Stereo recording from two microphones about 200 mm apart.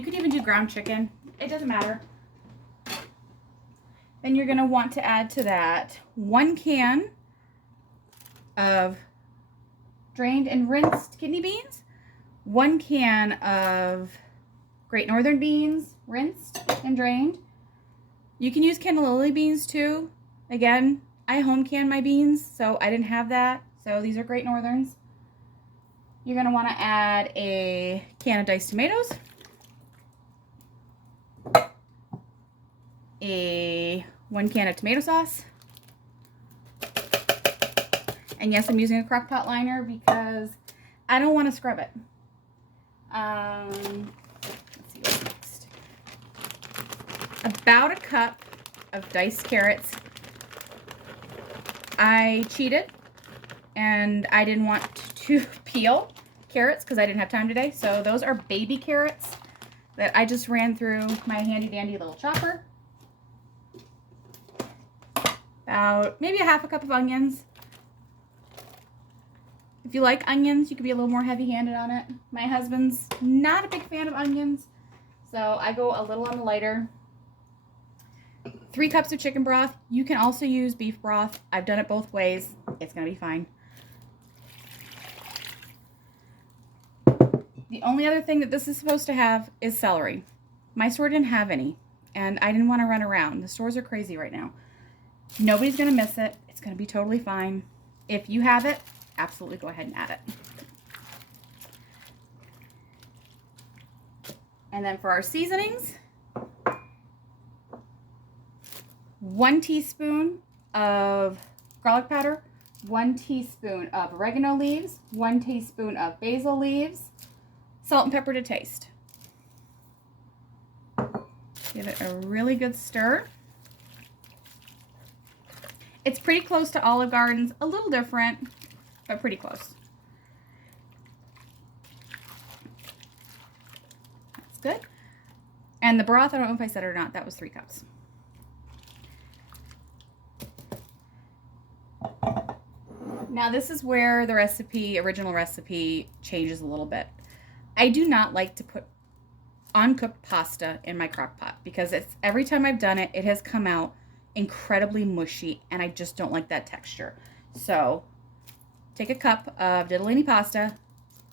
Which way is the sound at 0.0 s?
65° right (ahead or behind).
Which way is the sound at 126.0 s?
40° right (ahead or behind).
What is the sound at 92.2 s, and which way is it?
Speech, 45° right (ahead or behind).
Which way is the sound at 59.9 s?
60° right (ahead or behind).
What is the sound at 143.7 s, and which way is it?
Speech, 60° right (ahead or behind).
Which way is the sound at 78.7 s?
45° right (ahead or behind).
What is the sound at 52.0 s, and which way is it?
A woman's voice, 55° right (ahead or behind).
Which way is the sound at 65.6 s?
60° right (ahead or behind).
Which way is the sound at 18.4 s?
45° right (ahead or behind).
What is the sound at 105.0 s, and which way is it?
Speech, 50° right (ahead or behind).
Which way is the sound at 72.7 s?
45° right (ahead or behind).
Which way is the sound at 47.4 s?
50° right (ahead or behind).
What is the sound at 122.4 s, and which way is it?
Speech, 45° right (ahead or behind).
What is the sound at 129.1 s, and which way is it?
Speech, 50° right (ahead or behind).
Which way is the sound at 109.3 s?
45° right (ahead or behind).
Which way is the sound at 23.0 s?
45° right (ahead or behind).